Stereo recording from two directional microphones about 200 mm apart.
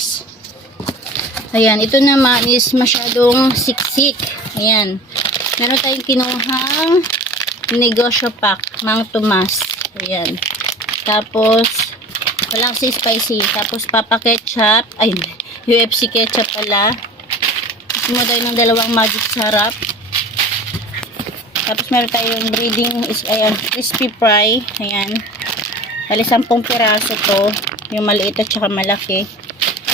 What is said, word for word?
Ayan, ito naman is masyadong siksik. Ayan. Meron tayong kinuhang negosyo pack, Mang Tomas. Ayan. Tapos, walang si spicy. Tapos, Papa Ketchup. Ay, U F C Ketchup pala. Gusto tayo ng dalawang magic sarap. Tapos, meron tayong breading, is, ayan, crispy fry. Ayan. Bali, sampung piraso to. Yung maliit at saka malaki.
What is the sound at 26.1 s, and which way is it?
Speech, 20° left (ahead or behind).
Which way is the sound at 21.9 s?
10° left (ahead or behind).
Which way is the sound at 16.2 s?
15° left (ahead or behind).